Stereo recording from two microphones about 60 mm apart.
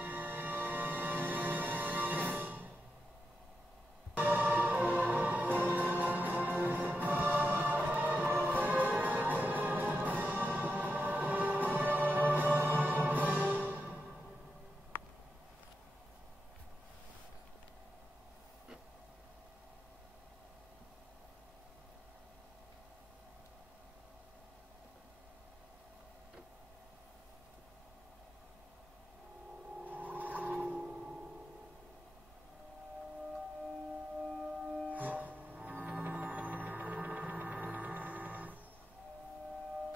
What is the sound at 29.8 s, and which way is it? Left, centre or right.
Vehicle, right.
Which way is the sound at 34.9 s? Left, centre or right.
Right.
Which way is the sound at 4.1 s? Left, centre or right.
Right.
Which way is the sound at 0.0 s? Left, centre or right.
Right.